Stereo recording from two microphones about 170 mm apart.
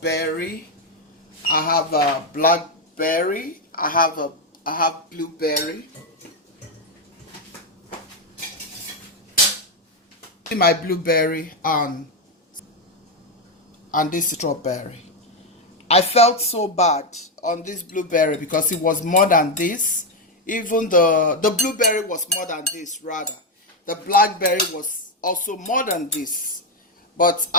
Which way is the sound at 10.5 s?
65° left (ahead or behind).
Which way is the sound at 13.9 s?
50° left (ahead or behind).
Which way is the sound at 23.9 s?
60° left (ahead or behind).